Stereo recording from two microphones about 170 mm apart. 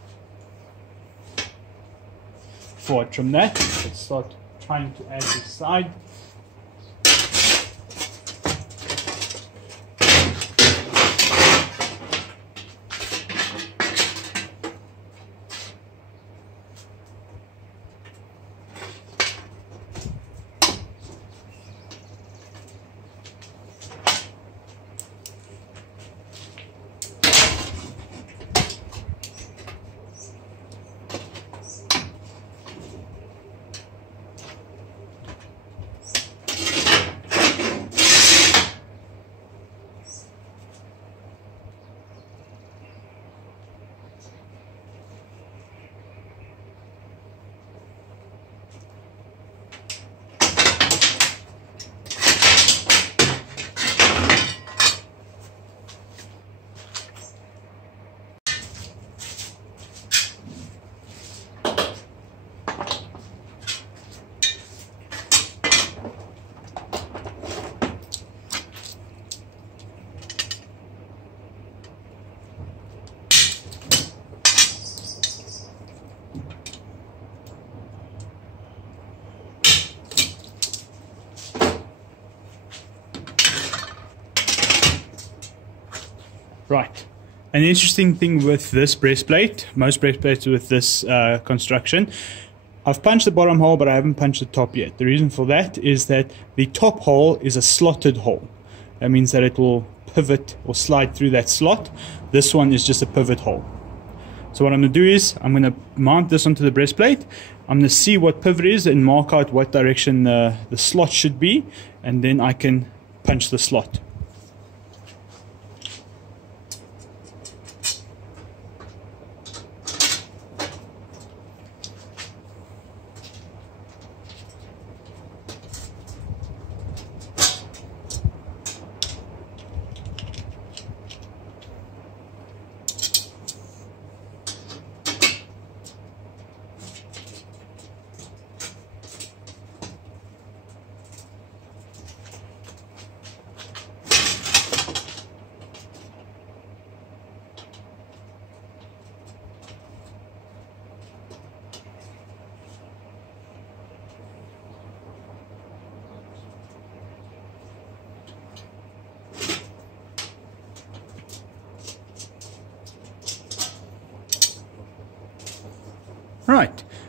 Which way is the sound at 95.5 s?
45° right (ahead or behind).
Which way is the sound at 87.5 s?
65° right (ahead or behind).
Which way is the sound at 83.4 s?
5° right (ahead or behind).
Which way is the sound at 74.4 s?
Centre (ahead or behind).